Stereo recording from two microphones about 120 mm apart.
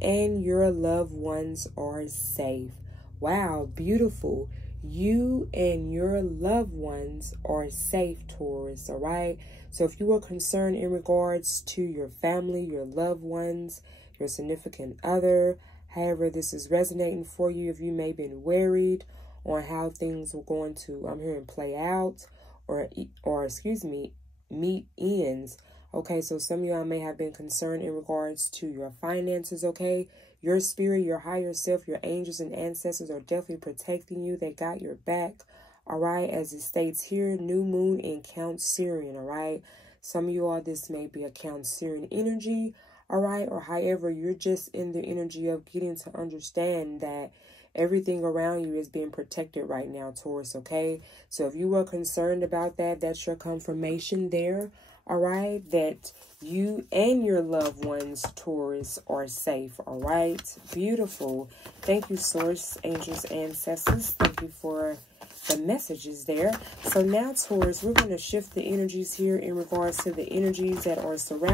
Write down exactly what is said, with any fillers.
and your loved ones are safe. Wow, beautiful. You and your loved ones are safe, Taurus, all right? So if you are concerned in regards to your family, your loved ones, your significant other, however this is resonating for you, if you may have been worried on how things were going to, I'm hearing play out, or, or excuse me, meet ends. Okay, so some of y'all may have been concerned in regards to your finances, okay? Your spirit, your higher self, your angels and ancestors are definitely protecting you. They got your back, all right? As it states here, new moon in Cancerian, all right? Some of you all, this may be a Cancerian energy, all right? Or however, you're just in the energy of getting to understand that everything around you is being protected right now, Taurus, okay? So if you were concerned about that, that's your confirmation there. All right, that you and your loved ones, Taurus, are safe. All right, beautiful. Thank you, Source, Angels, Ancestors. Thank you for the messages there. So now, Taurus, we're going to shift the energies here in regards to the energies that are surrounding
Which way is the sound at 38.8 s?
30° right (ahead or behind).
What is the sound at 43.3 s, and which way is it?
Speech, 30° right (ahead or behind).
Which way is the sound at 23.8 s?
30° right (ahead or behind).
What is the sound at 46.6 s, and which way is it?
Speech, 30° right (ahead or behind).